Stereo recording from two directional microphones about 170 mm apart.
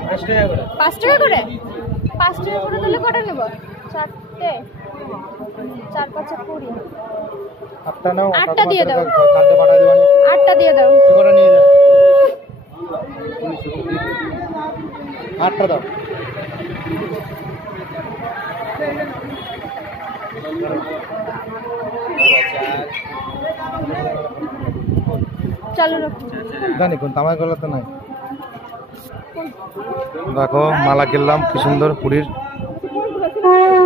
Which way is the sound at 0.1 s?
25° left (ahead or behind).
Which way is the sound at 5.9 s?
20° left (ahead or behind).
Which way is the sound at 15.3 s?
35° left (ahead or behind).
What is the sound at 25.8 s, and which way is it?
A man's voice, 20° left (ahead or behind).